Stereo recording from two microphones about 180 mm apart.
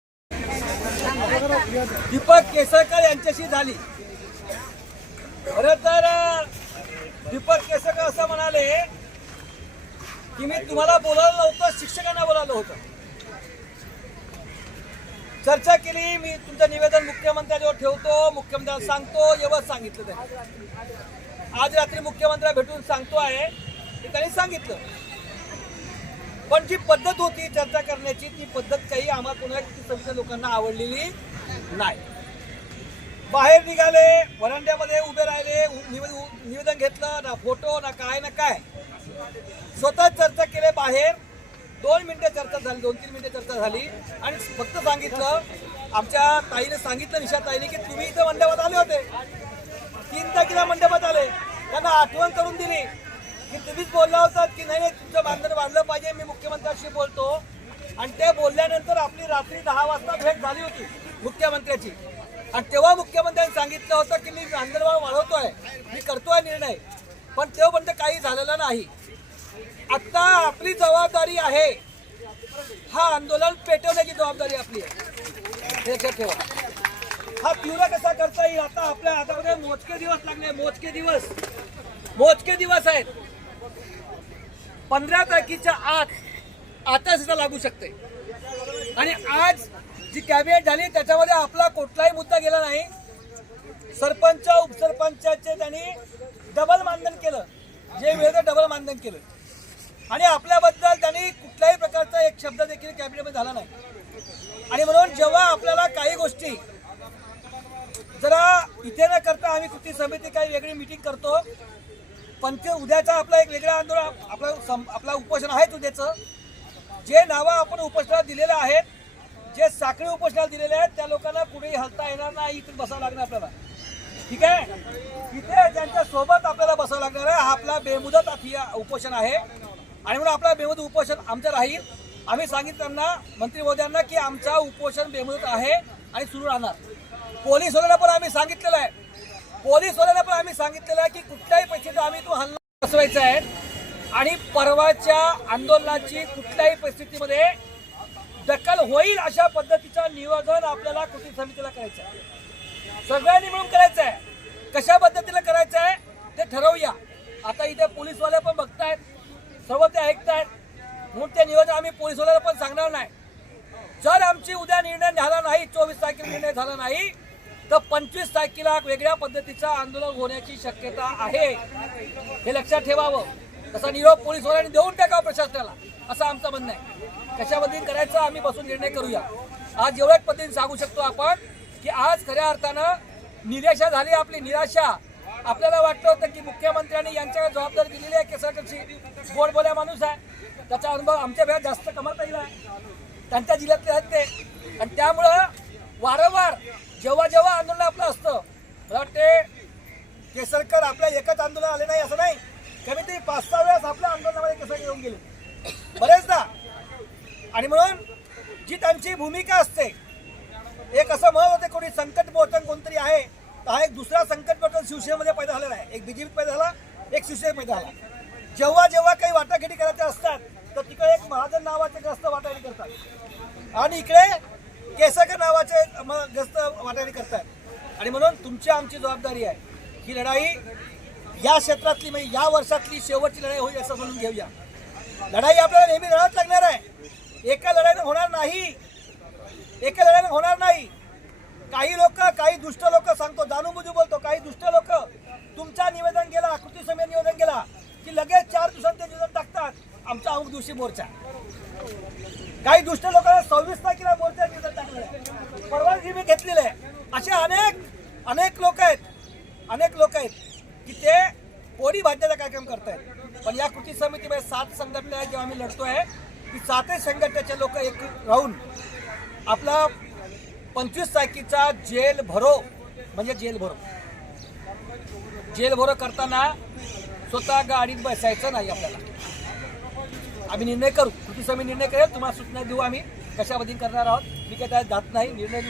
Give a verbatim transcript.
दीपक केसरकर यांच्याशी झाली. खरं तर दीपक केसरकर असं म्हणाले की मी तुम्हाला बोलावलं नव्हतं, शिक्षकांना बोलावलं होतं. चर्चा केली, मी तुमचं निवेदन मुख्यमंत्र्यांवर ठेवतो, मुख्यमंत्र्यांना सांगतो, एवढं सांगितलं त्यांनी. आज रात्री मुख्यमंत्र्यांना भेटून सांगतो आहे हे त्यांनी सांगितलं. पण जी पद्धत होती चर्चा करण्याची ती पद्धत काही आम्हाला कोणाच्या लोकांना आवडलेली नाही. बाहेर निघाले, वरांड्यामध्ये उभे राहिले, निवेदन घेतलं ना, फोटो ना काय ना काय, स्वतः चर्चा केले. बाहेर दोन मिनिटं चर्चा झाली, दोन तीन मिनिटं चर्चा झाली आणि फक्त सांगितलं, आमच्या ताईने सांगितलं, निशा ताईने, की तुम्ही इथं मंडपात आले होते, तीन तारखेला मंडपात आले. त्यांना आठवण करून दिली की तुम्हीच बोलला होतात की नाही तुमचं बांधण वाढलं पाहिजे, मी मुख्यमंत्र्यांशी बोलतो. आणि ते बोलल्यानंतर आपली रात्री दहा वाजता भेट झाली होती मुख्यमंत्र्याची. आणि तेव्हा मुख्यमंत्र्यांनी सांगितलं होतं की मी बांधणवाढ वाढवतोय, मी करतोय निर्णय, पण तेव्हापर्यंत काही झालेलं नाही. आता आपली जबाबदारी आहे, हा आंदोलन पेटवण्याची जबाबदारी आपली आहे. लक्षात ठेवा. हा तीव्र कसा करता येईल, आता आपल्या हातामध्ये मोजके दिवस लागले, मोजके दिवस मोजके दिवस आहेत. पंधरा तारखेच्या आत आतासुद्धा लागू शकते. आणि आज जी कॅबिनेट झाली त्याच्यामध्ये आपला कुठलाही मुद्दा गेला नाही. सरपंच उपसरपंचाचे त्यांनी डबल मानधन केलं, जे वेळेचं डबल मानधन केलं. आणि आपल्याबद्दल त्यांनी कुठल्याही प्रकारचा एक शब्द देखील कॅबिनेटमध्ये झाला नाही. आणि म्हणून जेव्हा आपल्याला काही गोष्टी जरा इथे न करता आम्ही कृती समिती काही वेगळी मिटिंग करतो. पंच उद्याचा आपला एक वेगळा आंदोलन, आपला आपला उपोषण आहेच उद्याचं. जे नावं आपण उपोषणाला दिलेलं आहेत, जे साखळी उपोषणाला दिलेले आहेत, त्या लोकांना कुठेही हलता येणार नाही, इथे बसावं लागणार आपल्याला. ठीक आहे. इथे ज्यांच्या सोबत आपल्याला बसावं लागणार आहे, हा आपला बेमुदत उपोषण आहे. आणि म्हणून आपला बेमुदत उपोषण आमचं राहील. आम्ही सांगितलं त्यांना, मंत्री महोदयांना, की आमचा उपोषण बेमुदत आहे आणि सुरू राहणार. पोलीस वाल्यांना पण आम्ही सांगितलेलं आहे पोलीस वाल्यांना पण आम्ही सांगितलेलं आहे की कुठल्याही परिस्थितीत आम्ही तो हल्ला बसवायचा आहे. आणि परवाच्या आंदोलनाची कुठल्याही परिस्थितीमध्ये दखल होईल अशा पद्धतीचं नियोजन आपल्याला कृती समितीला करायचं आहे. सगळ्यांनी मिळून करायचं आहे. कशा पद्धतीनं करायचं आहे ते ठरवूया. आता इथे पोलीसवाले पण बघतायत, सर्व ते ऐकतायत, म्हणून ते नियोजन आम्ही पोलीसवाल्याला पण सांगणार नाही. जर आमची उद्या निर्णय झाला नाही, चोवीस तारखेला निर्णय झाला नाही, तर पंचवीस तारखेला वेगळ्या पद्धतीचं आंदोलन होण्याची शक्यता आहे. हे लक्षात ठेवावं. तसा निरोप पोलीसवाल्यांनी देऊन टाकावं प्रशासनाला, असं आमचं म्हणणं आहे. कशा पद्धतीने करायचं आम्ही बसून निर्णय करूया. आज एवढ्याच पद्धतीने सांगू शकतो आपण की आज खऱ्या अर्थानं निराशा झाली आपली. निराशा आपल्याला वाटलं होतं की मुख्यमंत्र्यांनी यांच्याकडे जबाबदारी दिलेली आहे. केसरकरची गोड बोल्या माणूस आहे, त्याचा अनुभव आमच्या वेळात जास्त कमाल येईल आहे, त्यांच्या जिल्ह्यातले आहेत ते. आणि त्यामुळं वारंवार जेव्हा जेव्हा आंदोलन आपलं असतं, मला वाटते केसरकर आपल्या एकच आंदोलन आले नाही असं नाही, कमीत कमी पाच सहा वेळेस आपल्या आंदोलनामध्ये केसरकर येऊन गेले बरेचदा. आणि म्हणून जी त्यांची भूमिका असते, एक असं म्हणत होते कोणी संकट मोचन कोणतरी आहे, तर हा एक दुसरा संकट मोचन शिवसेनेमध्ये पैदा झालेला आहे. एक बीजेपीत पैदा झाला, एक शिवसेनेत पैदा झाला. जेव्हा जेव्हा काही वाटाघाटी करायच्या असतात तर तिकडे एक महाजन नावाचे ग्रस्त वाटाघाटी करतात आणि इकडे केसरकर नावाचे ग्रस्त वाटाघाटी करतात. आणि म्हणून तुमची आमची जबाबदारी आहे ही लढाई या क्षेत्रातली, म्हणजे या वर्षातली शेवटची लढाई होईल असं म्हणून घेऊया. लढाई आपल्याला नेहमी लढत लागणार आहे. एका लढाईनं होणार नाही, एका लढाईनं होणार नाही. काही लोक, काही दुष्ट लोक, सांगतो जाणूनबुजून बोलतो, काही दुष्ट लोक तुमचा निवेदन गेला, कृती समिती निवेदन गेला की लगेच चार दिवसांत ते निवेदन टाकतात आमचा अमुक दिवशी मोर्चा. काही दुष्ट लोकांना सव्वीस तारखेला मोर्चा निवेदन टाकलेलं आहे, परवानगी मी घेतलेली आहे. असे अनेक अनेक लोक आहेत, अनेक लोक आहेत की ते पोळी भाजण्याचा कार्यक्रम करतायत. पण या कृती समितीमध्ये सात संघटना जेव्हा आम्ही लढतोय की सातही संघटनेचे लोक एक राहून आपला पंचवीस तारखेचा जेल भरो म्हणजे जेल भरो जेल भरो करताना स्वतः गाडीत बसायचं नाही. आपल्याला आम्ही निर्णय करू, कृती समिती निर्णय करेल, तुम्हाला सूचना देऊ आम्ही कशा पद्धतीने करणार आहोत. मी काय त्यात जात नाही, निर्णय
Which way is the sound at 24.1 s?
40° left (ahead or behind).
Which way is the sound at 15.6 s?
40° left (ahead or behind).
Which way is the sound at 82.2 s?
35° left (ahead or behind).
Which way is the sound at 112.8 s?
20° left (ahead or behind).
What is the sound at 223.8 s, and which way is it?
A man's voice, 10° left (ahead or behind).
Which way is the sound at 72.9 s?
10° left (ahead or behind).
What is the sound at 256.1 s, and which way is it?
Speech, 10° left (ahead or behind).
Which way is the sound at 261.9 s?
15° left (ahead or behind).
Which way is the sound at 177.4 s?
35° left (ahead or behind).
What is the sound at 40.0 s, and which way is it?
Speech, 15° left (ahead or behind).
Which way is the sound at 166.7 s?
10° left (ahead or behind).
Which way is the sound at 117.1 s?
15° left (ahead or behind).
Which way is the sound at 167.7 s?
10° left (ahead or behind).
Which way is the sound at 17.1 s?
10° left (ahead or behind).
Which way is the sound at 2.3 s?
15° left (ahead or behind).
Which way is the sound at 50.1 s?
35° left (ahead or behind).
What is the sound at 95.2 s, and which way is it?
Vehicle, 15° left (ahead or behind).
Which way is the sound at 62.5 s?
15° left (ahead or behind).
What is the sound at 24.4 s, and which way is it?
Speech, 15° left (ahead or behind).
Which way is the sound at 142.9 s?
10° left (ahead or behind).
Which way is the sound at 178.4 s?
10° left (ahead or behind).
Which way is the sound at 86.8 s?
25° left (ahead or behind).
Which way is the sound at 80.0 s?
65° left (ahead or behind).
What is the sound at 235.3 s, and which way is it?
A man's voice, 10° left (ahead or behind).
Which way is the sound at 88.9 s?
70° left (ahead or behind).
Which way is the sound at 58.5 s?
10° left (ahead or behind).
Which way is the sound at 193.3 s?
15° left (ahead or behind).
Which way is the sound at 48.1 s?
15° left (ahead or behind).